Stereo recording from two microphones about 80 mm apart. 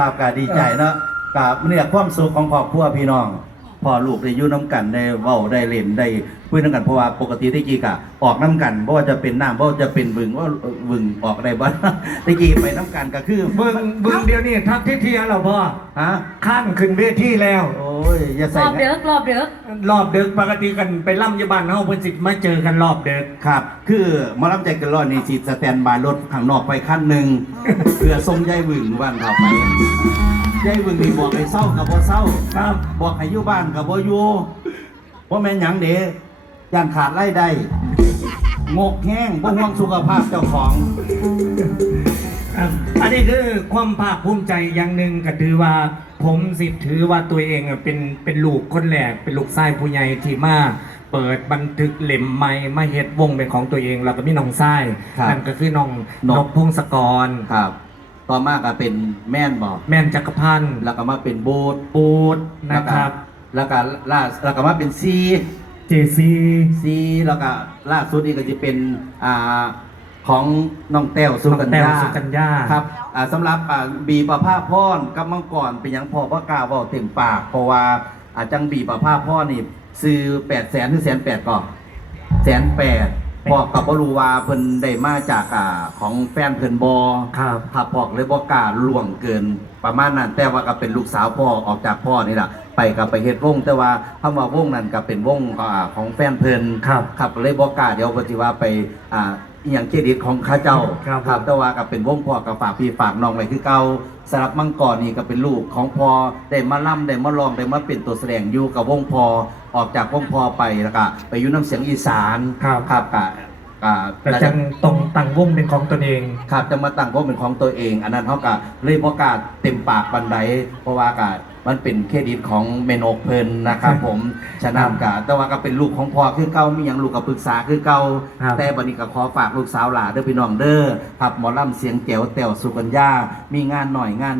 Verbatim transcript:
กาดีใจเนาะกับเนี่ยความสุขของครอบครัวพี่น้องพ่อลูกได้ยุ่น้ำกันได้เว้าได้เล่นได้คุยน้ำกันเพราะว่าปกติที่กี้กะออกน้ำกันเพราะว่าจะเป็นน้ำเพราะจะเป็นบึงว่าบึงออกได้บ้างที่กี้ไปน้ำกันก็คือบึงบึงเดียวนี่ทักที่เทียเราพ่อฮะข้างขึ้นเวทีแล้วโอ้ยอย่าใส่รอบเด็กรอบเด็กรอบเด็กปกติกันไปล่ำยาบานเฮาเพิ่นสิมาเจอกันรอบเด็กครับคือมาล่ำใจกันรอดนี่สิสแตนบายรถข้างนอกไปขั้นหนึ่งเพื่อส่งยายบึงบ้านเข้าไปยายบึงนี่บอกให้เศร้ากับบ่เศร้าครับบอกให้อยู่บ้านกับบ่อยู่เพราะแม่นหยังเด้ย่านขาดรายได้งกแห้งบ่ห่วงสุขภาพเจ้าของอันนี้คือความภาคภูมิใจอย่างหนึ่งก็ถือว่าผมสิถือว่าตัวเองเป็นเป็นลูกคนแรกเป็นลูกชายผู้ใหญ่ที่มาเปิดบันทึกเล่มใหม่มาเฮ็ดวงเป็นของตัวเองแล้วก็มีน้องชายนั่นก็คือน้องนกพงศกรครับต่อมาก็เป็นแม่นบอกแม่นจักรพันธ์แล้วก็มาเป็นโบสโบสนะครับแล้วก็ล่าแล้วก็มาเป็นซีเจซีซีแล้วก็ล่าสุดนี่ก็จะเป็นอ่าของน้องแต้วสุกัญญาสุกัญญาครับอ่าสำหรับอ่าบีประภาพรกับมังกรเป็นอย่างพอพระกาว่าเต็มปากเพราะว่าอาจังบีประภาพรนี่ซื้อแปดแสนถึงแสนแปดก่อนแสนแปดพอกับบ่รู้ว่าเพิ่นได้มาจากอ่าของแฟนเพิ่นบ่ครับถ้าพอกเลยบ่กล้าล่วงเกินประมาณนั้นแต่ว่าก็เป็นลูกสาวพ่อออกจากพ่อนี่ล่ะไปกับไปเฮ็ดวงแต่ว่าคำว่าวงนั้นก็เป็นวงอ่าของแฟนเพิ่นครับครับเลยบ่กล้าเดี๋ยวปฏิว่าไปอ่าอีหยังเครดิตของข้าเจ้าครับแต่ว่าก็เป็นวงพ่อกับฝากพี่ฝากน้องไว้คือเก่าสำหรับมังกรนี่ก็เป็นลูกของพ่อได้มาล่ำได้มาร้องได้มาเป็นตัวแสดงอยู่กับวงพ่อออกจากวงพ่อไปแล้วก็ไปอยู่น้ำเสียงอีสานครับครับกะแต่จังตรงตั้งวงเป็นของตัวเองครับจะมาตั้งวงเป็นของตัวเองอันนั้นเขาก็เลยประกาศเต็มปากบันไดเพราะว่ากะมันเป็นเครดิตของเมนกเพลินนะครับผมฉะนั้นกะแต่ว่าก็เป็นลูกของพ่อคือเก่ามีอย่างลูกกับปรึกษาคือเก่าแต่บัดนี้ก็ขอฝากลูกสาวหลาเด้อพี่น้องเด้อครับหมอลำเสียงแจ๋วแต้วสุกัญญามีงานหน่อยงาน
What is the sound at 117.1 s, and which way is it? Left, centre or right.
A man's voice, right.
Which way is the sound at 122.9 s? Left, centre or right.
Right.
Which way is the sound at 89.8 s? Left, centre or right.
Right.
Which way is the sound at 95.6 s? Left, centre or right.
Right.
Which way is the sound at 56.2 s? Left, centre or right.
Right.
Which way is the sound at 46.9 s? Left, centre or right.
Right.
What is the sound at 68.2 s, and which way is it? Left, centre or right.
A man's voice, left.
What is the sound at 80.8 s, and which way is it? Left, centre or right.
Speech, right.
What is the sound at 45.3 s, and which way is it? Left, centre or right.
Speech, right.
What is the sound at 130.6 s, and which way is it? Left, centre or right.
A man's voice, right.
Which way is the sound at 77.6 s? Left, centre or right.
Right.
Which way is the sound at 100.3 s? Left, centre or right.
Right.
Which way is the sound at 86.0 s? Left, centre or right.
Right.